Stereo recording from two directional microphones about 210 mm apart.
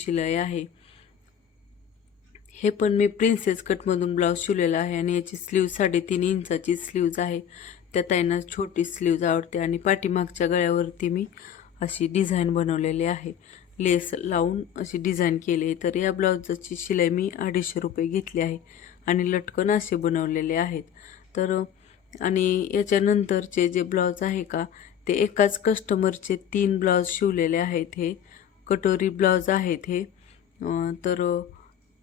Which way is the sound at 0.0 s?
35° left (ahead or behind).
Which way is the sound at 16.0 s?
40° left (ahead or behind).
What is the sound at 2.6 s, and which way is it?
Speech, 35° left (ahead or behind).